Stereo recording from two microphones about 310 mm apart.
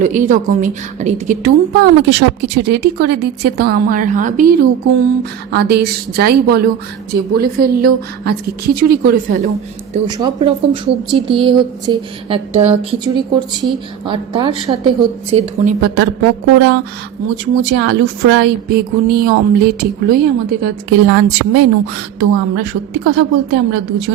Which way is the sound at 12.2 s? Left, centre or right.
Centre.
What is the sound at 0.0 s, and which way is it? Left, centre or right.
A woman's voice, right.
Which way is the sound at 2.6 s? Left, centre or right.
Right.